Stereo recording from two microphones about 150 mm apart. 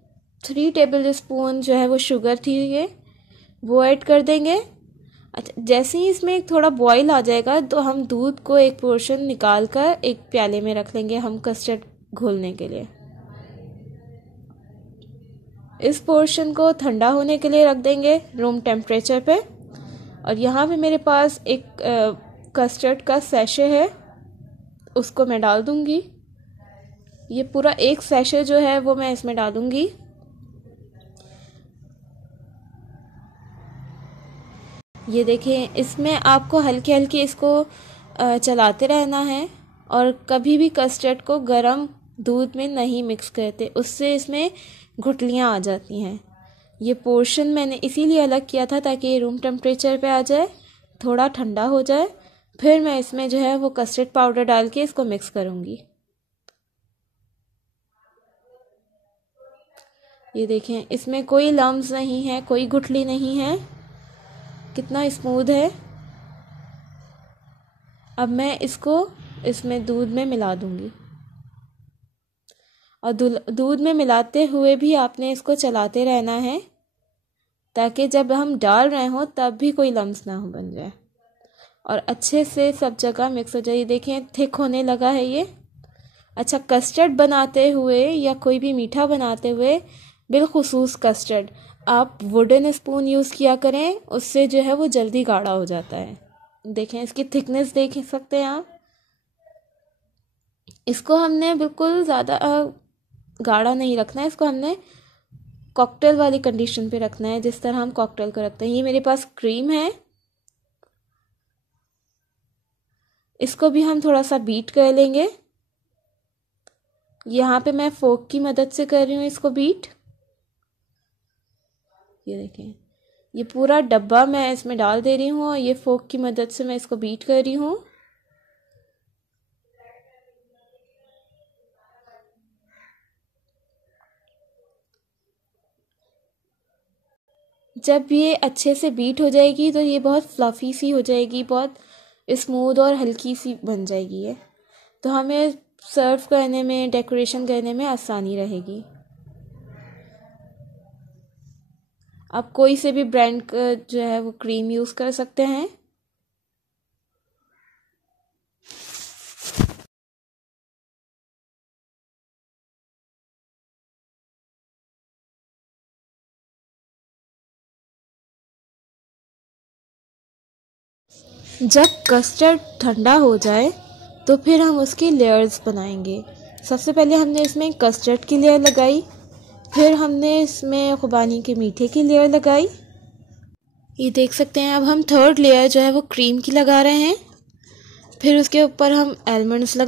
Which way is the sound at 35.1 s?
40° right (ahead or behind).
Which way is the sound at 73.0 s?
40° right (ahead or behind).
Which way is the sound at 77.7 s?
40° right (ahead or behind).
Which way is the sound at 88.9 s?
45° right (ahead or behind).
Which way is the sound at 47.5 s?
40° right (ahead or behind).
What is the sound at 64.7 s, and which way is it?
A woman's voice, 40° right (ahead or behind).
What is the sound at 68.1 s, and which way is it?
A woman's voice, 40° right (ahead or behind).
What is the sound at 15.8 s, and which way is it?
A woman's voice, 40° right (ahead or behind).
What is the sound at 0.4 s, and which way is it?
A woman's voice, 40° right (ahead or behind).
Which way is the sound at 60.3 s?
40° right (ahead or behind).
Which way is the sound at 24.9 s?
40° right (ahead or behind).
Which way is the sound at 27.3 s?
35° right (ahead or behind).